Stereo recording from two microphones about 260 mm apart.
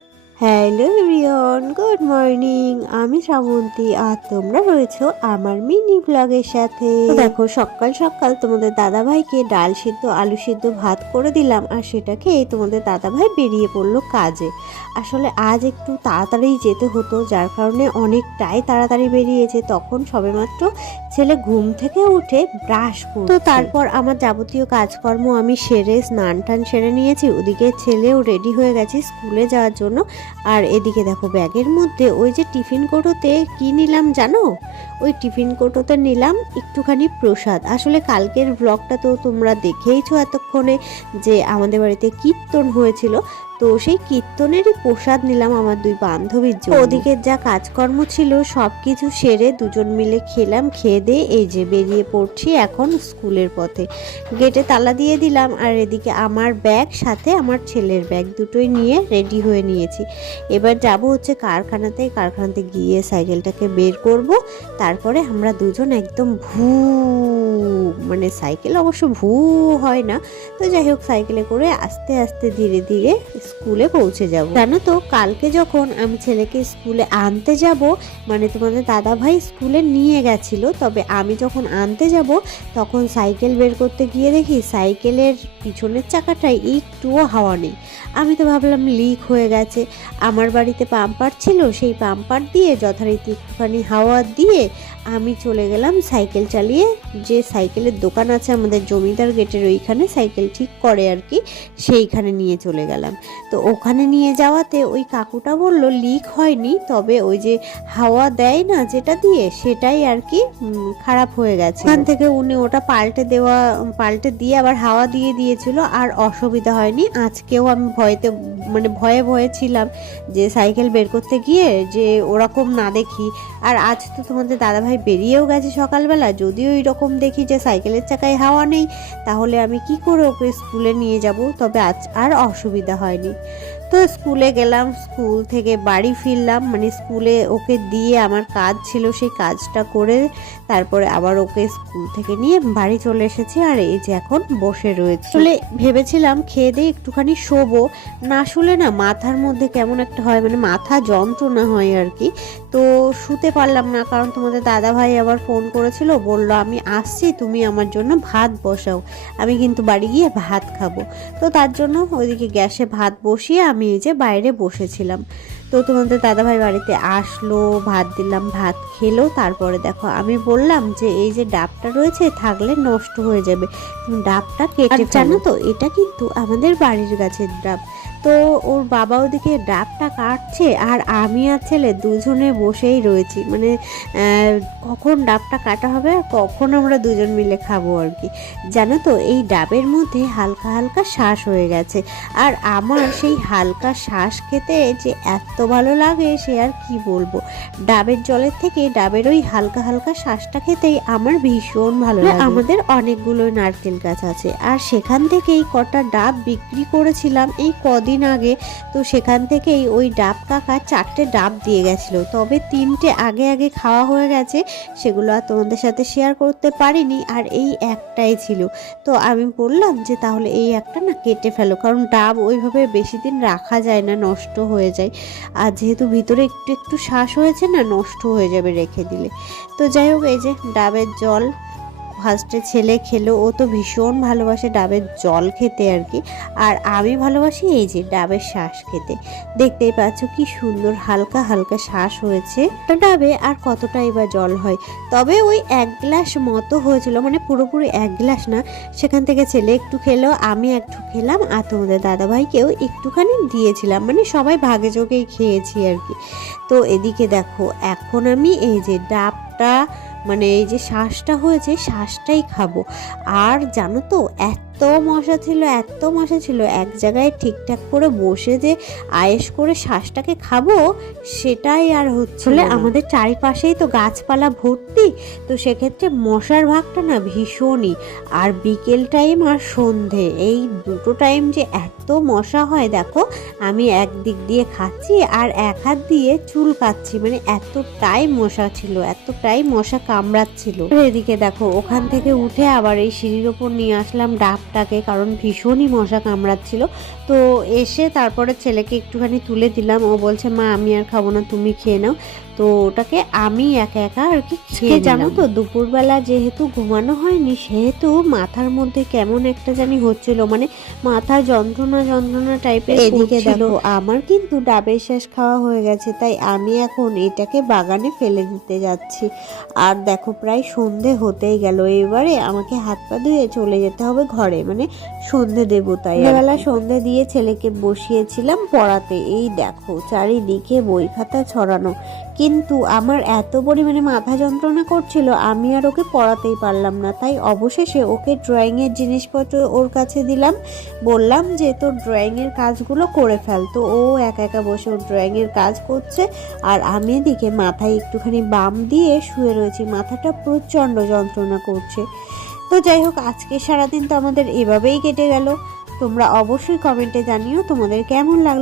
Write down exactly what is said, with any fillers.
Hello everyone, good morning. আমি শ্রাবন্তী আর তোমরা রয়েছো আমার মিনি ব্লগের সাথে। দেখো সকাল সকাল তোমাদের দাদাভাইকে ডাল সিদ্ধ আলু সিদ্ধ ভাত করে দিলাম, আর সেটা খেয়ে তোমাদের দাদাভাই বেরিয়ে পড়লো কাজে। আসলে আজ একটু তাড়াতাড়ি যেতে হতো, যার কারণে অনেকটাই তাড়াতাড়ি বেরিয়েছে। তখন সবেমাত্র ছেলে ঘুম থেকে উঠে ব্রাশ করতো, তো তারপর আমার যাবতীয় কাজকর্ম আমি সেরে স্নান টান সেরে নিয়েছি। ওদিকে ছেলেও রেডি হয়ে গেছে স্কুলে যাওয়ার জন্য। আর এদিকে দেখো ব্যাগের মধ্যে ওই যে টিফিন কৌটোতে কি নিলাম জানো? ওই টিফিন কৌটোতে নিলাম একটুখানি প্রসাদ। আসলে কালকের ব্লগটা তো তোমরা দেখেইছো এতক্ষণে, যে আমাদের বাড়িতে কীর্তন হয়েছিল, তো সেই কীর্তনেরই প্রসাদ নিলাম আমার দুই বান্ধবীর জন্য। ওদিকে যা কাজকর্ম ছিল সব কিছু সেরে দুজন মিলে খেলাম। খেয়ে দিয়ে এই যে বেরিয়ে পড়ছি এখন স্কুলের পথে। গেটে তালা দিয়ে দিলাম, আর এদিকে আমার ব্যাগ সাথে আমার ছেলের ব্যাগ দুটোই নিয়ে রেডি হয়ে নিয়েছি। এবার যাব হচ্ছে কারখানাতে। কারখানাতে গিয়ে সাইকেলটাকে বের করব, তারপরে আমরা দুজন একদম ভু মানে সাইকেল অবশ্য ভু হয় না, তো যাই হোক সাইকেলে করে আস্তে আস্তে ধীরে ধীরে স্কুলে পৌঁছে যাব। জানো তো কালকে যখন আমি ছেলেকে স্কুলে আনতে যাব, মানে তোমাদের দাদা ভাই স্কুলে নিয়ে গেছিল, তবে আমি যখন আনতে যাব তখন সাইকেল বের করতে গিয়ে দেখি সাইকেলের পিছনের চাকাটায় একটুও হাওয়া নেই। আমি তো ভাবলাম লিক হয়ে গেছে। আমার বাড়িতে পাম্পার ছিল, সেই পাম্পার দিয়ে যথারীতি একটুখানি হাওয়া দিয়ে আমি চলে গেলাম সাইকেল চালিয়ে। যে সাইকেলের দোকান আছে আমাদের জমিদার গেটের ওইখানে, সাইকেল ঠিক করে আর কি, সেইখানে নিয়ে চলে গেলাম। তো ওখানে নিয়ে যাওয়াতে ওই কাকুটা বলল লিক হয়নি, তবে ওই যে হাওয়া দেয় না যেটা দিয়ে, সেটাই আর কি খারাপ হয়ে গেছে। ওখান থেকে উনি ওটা পাল্টে দেওয়া পাল্টে দিয়ে আবার হাওয়া দিয়ে দিয়েছিল, আর অসুবিধা হয়নি। আজকেও আমি ভয়তে মানে ভয়ে ভয়ে ছিলাম যে সাইকেল বের করতে গিয়ে যে ওরকম না দেখি। আর আজ তো তোমাদের দাদাভাই বেরিয়েও গেছে সকালবেলা, যদিও ওই রকম দেখি যে সাইকেলের চাকায় হাওয়া নেই, তাহলে আমি কি করে ওকে স্কুলে নিয়ে যাব? তবে আজ আর অসুবিধা হয়নি। তো স্কুলে গেলাম, স্কুল থেকে বাড়ি ফিরলাম, মানে স্কুলে ওকে দিয়ে আমার কাজ ছিল সেই কাজটা করে তারপরে আবার ওকে স্কুল থেকে নিয়ে বাড়ি চলে এসেছি। আর এই যে এখন বসে রয়েছে। আসলে ভেবেছিলাম খেয়ে দিয়ে একটুখানি শোবো, না শুলে না মাথার মধ্যে কেমন একটা হয়, মানে মাথা যন্ত্রণা হয় আর কি। তো শুতে পারলাম না, কারণ তোমাদের দাদা ভাই আবার ফোন করেছিল, বললো আমি আসছি, তুমি আমার জন্য ভাত বসাও, আমি কিন্তু বাড়ি গিয়ে ভাত খাবো। তো তার জন্য ওইদিকে গ্যাসে ভাত বসিয়ে আমি এই যে বাইরে বসেছিলাম। তো তোমাদের দাদাভাই বাড়িতে আসলো, ভাত দিলাম, ভাত খেলো। তারপরে দেখো আমি বললাম যে এই যে ডাবটা রয়েছে থাকলে নষ্ট হয়ে যাবে, তুমি ডাবটা কেটে জানো তো এটা কিন্তু আমাদের বাড়ির গাছের ডাব। তো ওর বাবা ওদিকে ডাবটা কাটছে, আর আমি আর ছেলে দুজনে বসেই রয়েছি, মানে কখন ডাবটা কাটা হবে কখন আমরা দুজন মিলে খাবো আর কি। জানো তো এই ডাবের মধ্যে হালকা হালকা শ্বাস হয়ে গেছে, আর আমার সেই হালকা শ্বাস খেতে যে এত ভালো লাগে সে আর কি বলবো। ডাবের জলের থেকে ডাবের ওই হালকা হালকা শ্বাসটা খেতেই আমার ভীষণ ভালো লাগে। আমাদের অনেকগুলো নারকেল গাছ আছে, আর সেখান থেকেই কটা ডাব বিক্রি করেছিলাম এই কদিন আগে। তো সেখান থেকেই ওই ডাব কাকা চারটে ডাব দিয়ে গেছিলো, তবে তিনটে আগে আগে খাওয়া হয়ে গেছে, সেগুলো আর তোমাদের সাথে শেয়ার করতে পারিনি, আর এই একটাই ছিল। তো আমি বললাম যে তাহলে এই একটা না কেটে ফেলো, কারণ ডাব ওইভাবে বেশি দিন রাখা যায় না, নষ্ট হয়ে যায়, আর যেহেতু ভিতরে একটু একটু শ্বাস হয়েছে না, নষ্ট হয়ে যাবে রেখে দিলে। তো যাই হোক, এই যে ডাবের জল ফার্স্টে ছেলে খেলো, ও তো ভীষণ ভালোবাসে ডাবের জল খেতে আর কি, আর আমি ভালোবাসি এই যে ডাবের শ্বাস খেতে। দেখতেই পাচ্ছ কি সুন্দর হালকা হালকা শ্বাস হয়েছে ডাবে, আর কতটাই বা জল হয়, তবে ওই এক গ্লাস মতো হয়েছিল, মানে পুরোপুরি এক গ্লাস না। সেখান থেকে ছেলে একটু খেলো, আমি একটু খেলাম, আর তোমাদের দাদাভাইকেও একটুখানি দিয়েছিলাম, মানে সবাই ভাগে যোগেই খেয়েছি আর কি। তো এদিকে দেখো এখন আমি এই যে ডাবটা মানে এই যে শ্বাসটা হয়েছে শ্বাসটাই খাবো। আর জানো তো এত মশা ছিল এত মশা ছিল এক জায়গায় ঠিকঠাক করে বসে যে আয়েশ করে শ্বাসটাকে খাবো সেটাই আর হচ্ছিল। আমাদের চারিপাশেই তো গাছপালা ভর্তি, তো সেক্ষেত্রে মশার ভাগটা না ভীষণই। আর বিকেল টাইম আর সন্ধে এই দুটো টাইম যে এত মশা হয়, দেখো আমি একদিক দিয়ে খাচ্ছি আর এক হাত দিয়ে চুল কাচ্ছি, মানে এতটাই মশা ছিল, এতটাই মশা কামড়াচ্ছিল। এদিকে দেখো ওখান থেকে উঠে আবার এই সিঁড়ির ওপর নিয়ে আসলাম ডাবটাকে, কারণ ভীষণই মশা কামড়াচ্ছিল। তো এসে তারপরে ছেলেকে একটুখানি তুলে দিলাম, ও বলছে মা আমি আর খাবো না, তুমি খেয়ে নাও। তো ওটাকে আমি একা একা আর কি খেয়ে, জানো তো দুপুরবেলা যেহেতু ঘুমানো হয়নি, সেহেতু মাথার মধ্যে কেমন একটা জানি হচ্ছিল, মানে মাথা যন্ত্রণা যন্ত্রণা টাইপের। এদিকে দেখো আমার কিন্তু ডাবের শ্বাস খাওয়া হয়ে গেছে, তাই আমি এখন এটাকে বাগানে ফেলে দিতে যাচ্ছি। আর দেখো প্রায় সন্ধে হতেই গেল, এবারে আমাকে হাত পা ধুয়ে চলে যেতে হবে ঘরে, মানে সন্ধে দেবো। তাই বেলা সন্ধে দিয়ে ছেলেকে বসিয়েছিলাম পড়াতে। এই দেখো চারিদিকে বই খাতা ছড়ানো, কিন্তু আমার এত পরিমাণে মাথা যন্ত্রণা করছিল আমি আর ওকে পড়াতেই পারলাম না। তাই অবশেষে ওকে ড্রয়িংয়ের জিনিসপত্র ওর কাছে দিলাম, বললাম যে তোর ড্রয়িংয়ের কাজগুলো করে ফেল। তো ও একা একা বসে ওর ড্রয়িংয়ের কাজ করছে, আর আমি এদিকে মাথায় একটুখানি বাম দিয়ে শুয়ে রয়েছি, মাথাটা প্রচণ্ড যন্ত্রণা করছে। তো যাই হোক আজকে সারাদিন তো আমাদের এভাবেই কেটে গেল। তোমরা অবশ্যই কমেন্টে জানিও তোমাদের কেমন লাগলো।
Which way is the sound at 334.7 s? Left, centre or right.
Right.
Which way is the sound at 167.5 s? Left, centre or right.
Right.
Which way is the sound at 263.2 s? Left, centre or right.
Right.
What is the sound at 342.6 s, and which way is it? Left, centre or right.
Speech, right.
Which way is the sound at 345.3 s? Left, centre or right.
Right.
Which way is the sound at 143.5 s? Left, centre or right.
Right.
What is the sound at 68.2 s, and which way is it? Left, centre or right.
A woman's voice, right.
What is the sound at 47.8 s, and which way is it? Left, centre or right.
A woman's voice, right.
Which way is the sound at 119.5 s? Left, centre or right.
Right.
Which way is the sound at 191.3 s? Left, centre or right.
Right.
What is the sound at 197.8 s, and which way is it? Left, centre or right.
Speech, right.